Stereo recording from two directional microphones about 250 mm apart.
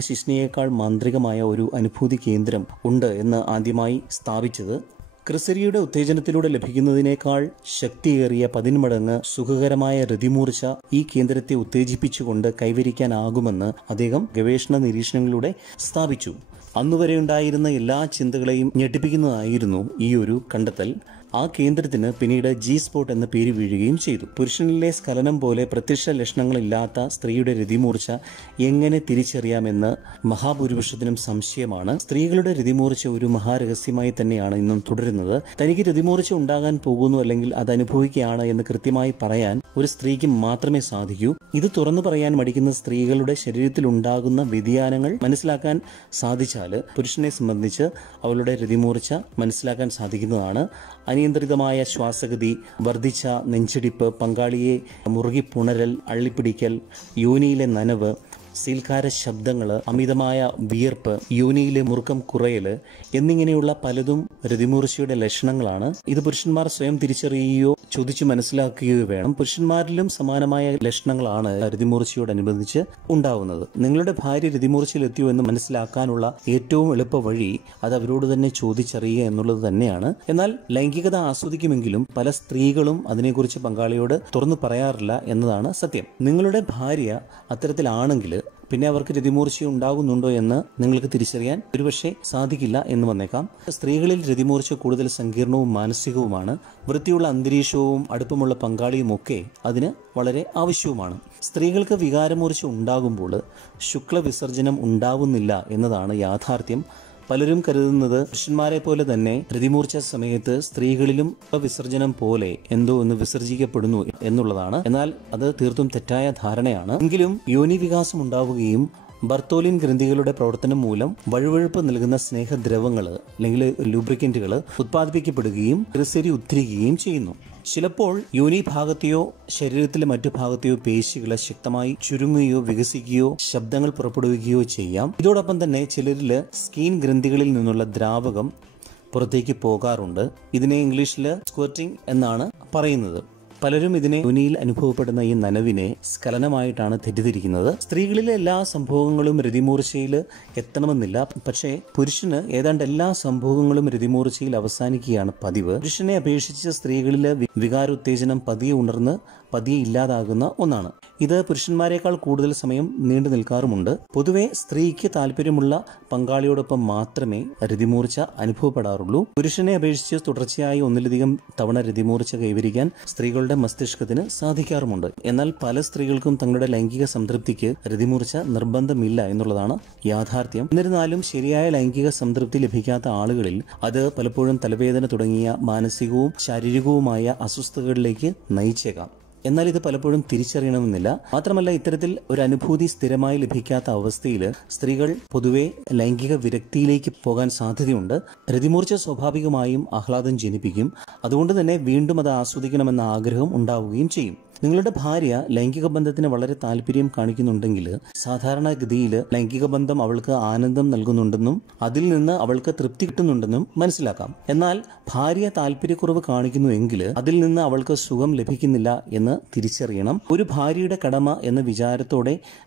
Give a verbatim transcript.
ഷിസ്നിയേക്കാൾ മാന്ത്രികമായ ഒരു അനുഭൂതി കേന്ദ്രം ഉണ്ട് എന്ന് ആദ്യമായി സ്ഥാപിച്ചത്. ക്രിസരിയുടെ ഉത്തേജനത്തിലൂടെ ലഭിക്കുന്നതിനേക്കാൾ ശക്തിയേറിയ പതിന്മടങ്ങ് സുഖകരമായ രതിമൂർച്ച ഈ കേന്ദ്രത്തെ ഉത്തേജിപ്പിച്ചുകൊണ്ട് കൈവരിക്കാനാകുമെന്ന് അദ്ദേഹം ഗവേഷണ നിരീക്ഷണങ്ങളിലൂടെ സ്ഥാപിച്ചു. അന്നുവരെ ഉണ്ടായിരുന്ന എല്ലാ ചിന്തകളെയും ഞെട്ടിപ്പിക്കുന്നതായിരുന്നു ഈ ഒരു കണ്ടെത്തൽ. ആ കേന്ദ്രത്തിന് പിന്നീട് ജി സ്പോട്ട് എന്ന പേര് വീഴുകയും ചെയ്തു. പുരുഷനിലെ സ്ഖലനം പോലെ പ്രത്യക്ഷ ലക്ഷണങ്ങളില്ലാത്ത സ്ത്രീയുടെ രതിമൂർച്ച എങ്ങനെ തിരിച്ചറിയാമെന്ന് മഹാഭൂരിപക്ഷത്തിനും സംശയമാണ്. സ്ത്രീകളുടെ രതിമൂർച്ച ഒരു മഹാരഹസ്യമായി തന്നെയാണ് ഇന്നും തുടരുന്നത്. തനിക്ക് രതിമൂർച്ച ഉണ്ടാകാൻ പോകുന്നു അല്ലെങ്കിൽ അത് അനുഭവിക്കുകയാണ് എന്ന് കൃത്യമായി പറയാൻ ഒരു സ്ത്രീക്ക് മാത്രമേ സാധിക്കൂ. ഇത് തുറന്നു പറയാൻ മടിക്കുന്ന സ്ത്രീകളുടെ ശരീരത്തിൽ ഉണ്ടാകുന്ന വ്യതിയാനങ്ങൾ മനസ്സിലാക്കാൻ സാധിച്ചാൽ പുരുഷനെ സംബന്ധിച്ച് അവളുടെ രതിമൂർച്ച മനസ്സിലാക്കാൻ സാധിക്കുന്നതാണ്. അനിയന്ത്രിതമായ ശ്വാസഗതി, വർദ്ധിച്ച നെഞ്ചിടിപ്പ്, പങ്കാളിയെ മുറുകി പുണരൽ, അള്ളിപ്പിടിക്കൽ, യോനിയിലെ നനവ്, സീൽക്കാര ശബ്ദങ്ങൾ, അമിതമായ വിയർപ്പ്, യോനിയിലെ മുറുക്കം കുറയല് എന്നിങ്ങനെയുള്ള പലതും രതിമൂർച്ചയുടെ ലക്ഷണങ്ങളാണ്. ഇത് പുരുഷന്മാർ സ്വയം തിരിച്ചറിയുകയോ ചോദിച്ചു മനസ്സിലാക്കുകയോ വേണം. പുരുഷന്മാരിലും സമാനമായ ലക്ഷണങ്ങളാണ് രതിമൂർച്ചയോടനുബന്ധിച്ച് ഉണ്ടാവുന്നത്. നിങ്ങളുടെ ഭാര്യ രതിമൂർച്ചയിലെത്തിയോ എന്ന് മനസ്സിലാക്കാനുള്ള ഏറ്റവും എളുപ്പ വഴി അത് അവരോട് തന്നെ ചോദിച്ചറിയുക എന്നുള്ളത് തന്നെയാണ്. എന്നാൽ ലൈംഗികത ആസ്വദിക്കുമെങ്കിലും പല സ്ത്രീകളും അതിനെക്കുറിച്ച് പങ്കാളിയോട് തുറന്നു പറയാറില്ല എന്നതാണ് സത്യം. നിങ്ങളുടെ ഭാര്യ അത്തരത്തിലാണെങ്കിൽ പിന്നെ അവർക്ക് രതിമൂർച്ച ഉണ്ടാകുന്നുണ്ടോ എന്ന് നിങ്ങൾക്ക് തിരിച്ചറിയാൻ ഒരുപക്ഷെ സാധിക്കില്ല എന്ന് വന്നേക്കാം. സ്ത്രീകളിൽ രതിമൂർച്ച കൂടുതൽ സങ്കീർണവും മാനസികവുമാണ്. വൃത്തിയുള്ള അന്തരീക്ഷവും അടുപ്പമുള്ള പങ്കാളിയും ഒക്കെ അതിന് വളരെ ആവശ്യവുമാണ്. സ്ത്രീകൾക്ക് വികാരമൂർച്ച ഉണ്ടാകുമ്പോൾ ശുക്ലവിസർജനം ഉണ്ടാവുന്നില്ല എന്നതാണ് യാഥാർത്ഥ്യം. പലരും കരുതുന്നത് പുരുഷന്മാരെ പോലെ തന്നെ രതിമൂർച്ച സമയത്ത് സ്ത്രീകളിലും വിസർജനം പോലെ എന്തോ ഒന്ന് വിസർജിക്കപ്പെടുന്നു എന്നുള്ളതാണ്. എന്നാൽ അത് തീർത്തും തെറ്റായ ധാരണയാണ്. എങ്കിലും യോനി വികാസം ഉണ്ടാവുകയും ബർത്തോലിൻ ഗ്രന്ഥികളുടെ പ്രവർത്തനം മൂലം വഴുവഴുപ്പ് നൽകുന്ന സ്നേഹദ്രവങ്ങൾ അല്ലെങ്കിൽ ലൂബ്രിക്കന്റുകൾ ഉത്പാദിപ്പിക്കപ്പെടുകയും ക്രിസരി ഉദ്ധരിക്കുകയും ചെയ്യുന്നു. ചിലപ്പോൾ യോനി ഭാഗത്തെയോ ശരീരത്തിലെ മറ്റു ഭാഗത്തെയോ പേശികളെ ശക്തമായി ചുരുങ്ങുകയോ വികസിക്കുകയോ ശബ്ദങ്ങൾ പുറപ്പെടുവിക്കുകയോ ചെയ്യാം. ഇതോടൊപ്പം തന്നെ ചിലരിൽ സ്കിൻ ഗ്രന്ഥികളിൽ നിന്നുള്ള ദ്രാവകം പുറത്തേക്ക് പോകാറുണ്ട്. ഇതിനെ ഇംഗ്ലീഷിൽ സ്ക്വർട്ടിംഗ് എന്നാണ് പറയുന്നത്. പലരും ഇതിനെ യോനിയിൽ അനുഭവപ്പെടുന്ന ഈ നനവിനെ സ്ഖലനമായിട്ടാണ് തെറ്റിദ്ധരിക്കുന്നത്. സ്ത്രീകളിലെ എല്ലാ സംഭവങ്ങളും രതിമൂർച്ചയിൽ എത്തണമെന്നില്ല. പക്ഷേ പുരുഷന് ഏതാണ്ട് എല്ലാ സംഭവങ്ങളും രതിമൂർച്ചയിൽ അവസാനിക്കുകയാണ് പതിവ്. പുരുഷനെ അപേക്ഷിച്ച് സ്ത്രീകളിലെ വികാരോത്തേജനം പതിയെ ഉണർന്ന് പതിയെ ഇല്ലാതാകുന്ന ഒന്നാണ്. ഇത് പുരുഷന്മാരെക്കാൾ കൂടുതൽ സമയം നീണ്ടു നിൽക്കാറുമുണ്ട്. പൊതുവെ സ്ത്രീക്ക് താല്പര്യമുള്ള പങ്കാളിയോടൊപ്പം മാത്രമേ രതിമൂർച്ച അനുഭവപ്പെടാറുള്ളൂ. പുരുഷനെ അപേക്ഷിച്ച് തുടർച്ചയായി ഒന്നിലധികം തവണ രതിമൂർച്ച കൈവരിക്കാൻ സ്ത്രീകളുടെ മസ്തിഷ്കത്തിന് സാധിക്കാറുമുണ്ട്. എന്നാൽ പല സ്ത്രീകൾക്കും തങ്ങളുടെ ലൈംഗിക സംതൃപ്തിക്ക് രതിമൂർച്ച നിർബന്ധമില്ല എന്നുള്ളതാണ് യാഥാർത്ഥ്യം. എന്നിരുന്നാലും ശരിയായ ലൈംഗിക സംതൃപ്തി ലഭിക്കാത്ത ആളുകളിൽ അത് പലപ്പോഴും തലവേദന തുടങ്ങിയ മാനസികവും ശാരീരികവുമായ അസ്വസ്ഥതകളിലേക്ക് നയിച്ചേക്കാം. എന്നാൽ ഇത് പലപ്പോഴും തിരിച്ചറിയണമെന്നില്ല. മാത്രമല്ല, ഇത്തരത്തിൽ ഒരു അനുഭൂതി സ്ഥിരമായി ലഭിക്കാത്ത അവസ്ഥയിൽ സ്ത്രീകൾ പൊതുവെ ലൈംഗിക വിരക്തിയിലേക്ക് പോകാൻ സാധ്യതയുണ്ട്. രതിമൂർച്ച സ്വാഭാവികമായും ആഹ്ലാദം ജനിപ്പിക്കും. അതുകൊണ്ട് തന്നെ വീണ്ടും അത് ആസ്വദിക്കണമെന്ന ആഗ്രഹം ഉണ്ടാവുകയും ചെയ്യും. നിങ്ങളുടെ ഭാര്യ ലൈംഗിക ബന്ധത്തിന് വളരെ താല്പര്യം കാണിക്കുന്നുണ്ടെങ്കിൽ സാധാരണഗതിയിൽ ലൈംഗിക ബന്ധം അവൾക്ക് ആനന്ദം നൽകുന്നുണ്ടെന്നും അതിൽ നിന്ന് അവൾക്ക് തൃപ്തി കിട്ടുന്നുണ്ടെന്നും മനസ്സിലാക്കാം. എന്നാൽ ഭാര്യ താല്പര്യക്കുറവ് കാണിക്കുന്നുവെങ്കിൽ അതിൽ നിന്ന് അവൾക്ക് സുഖം ലഭിക്കുന്നില്ല എന്ന് തിരിച്ചറിയണം. ഒരു ഭാര്യയുടെ കടമ എന്ന വിചാരത്തോടെ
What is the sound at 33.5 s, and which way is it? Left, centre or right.
Speech, right.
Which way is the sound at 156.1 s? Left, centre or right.
Right.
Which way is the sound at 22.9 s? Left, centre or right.
Right.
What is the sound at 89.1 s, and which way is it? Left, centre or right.
Speech, right.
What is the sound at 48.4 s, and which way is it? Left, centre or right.
Speech, right.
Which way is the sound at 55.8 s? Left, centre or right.
Right.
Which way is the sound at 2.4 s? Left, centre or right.
Centre.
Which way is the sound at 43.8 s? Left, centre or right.
Right.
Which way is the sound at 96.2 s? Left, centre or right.
Right.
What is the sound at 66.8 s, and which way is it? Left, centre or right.
Speech, right.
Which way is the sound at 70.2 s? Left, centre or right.
Right.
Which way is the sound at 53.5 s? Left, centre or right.
Right.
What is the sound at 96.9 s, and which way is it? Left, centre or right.
Speech, right.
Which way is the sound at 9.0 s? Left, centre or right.
Right.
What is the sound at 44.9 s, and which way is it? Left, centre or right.
Speech, right.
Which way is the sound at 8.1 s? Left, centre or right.
Right.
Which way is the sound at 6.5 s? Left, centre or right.
Right.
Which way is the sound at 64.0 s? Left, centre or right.
Right.